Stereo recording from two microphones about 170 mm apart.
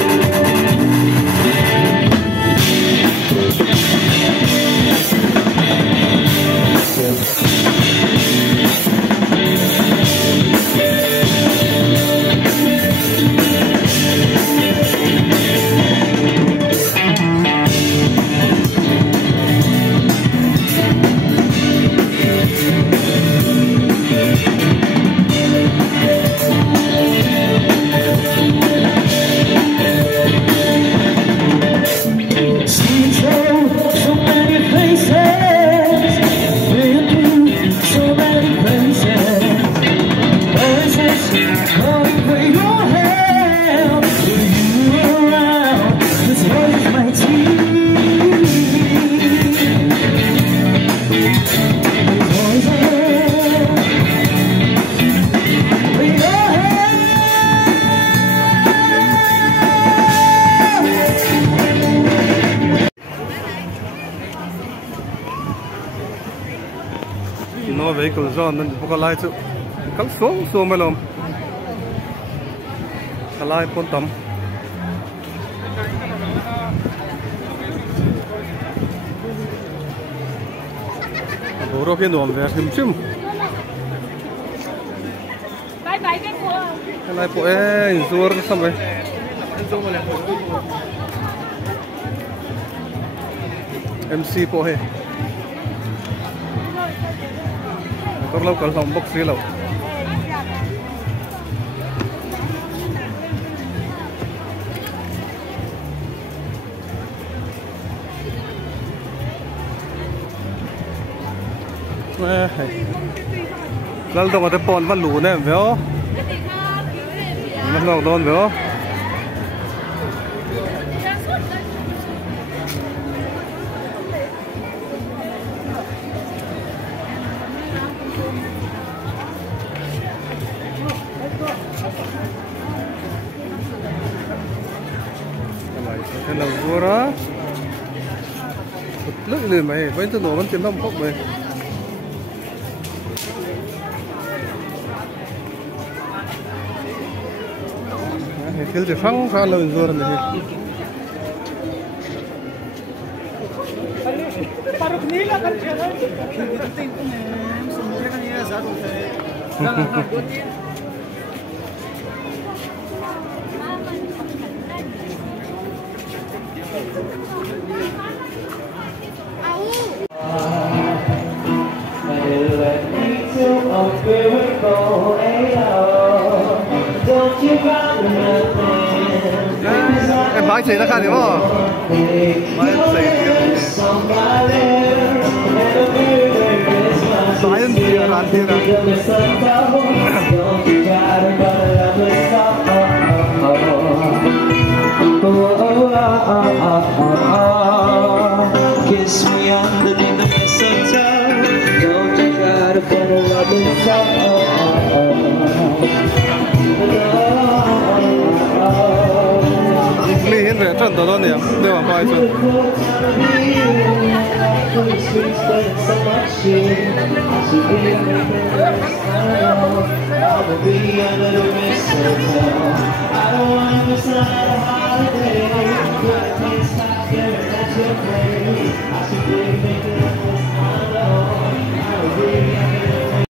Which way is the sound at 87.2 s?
20° right (ahead or behind).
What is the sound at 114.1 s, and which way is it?
Speech, 10° right (ahead or behind).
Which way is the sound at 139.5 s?
20° right (ahead or behind).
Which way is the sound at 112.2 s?
30° right (ahead or behind).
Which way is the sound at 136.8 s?
15° right (ahead or behind).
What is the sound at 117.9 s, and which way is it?
Speech, 15° right (ahead or behind).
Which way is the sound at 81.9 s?
30° right (ahead or behind).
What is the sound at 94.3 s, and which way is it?
Speech, 20° right (ahead or behind).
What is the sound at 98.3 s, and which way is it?
Speech, 10° right (ahead or behind).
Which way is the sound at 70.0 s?
10° right (ahead or behind).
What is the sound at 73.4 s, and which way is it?
Speech, 15° right (ahead or behind).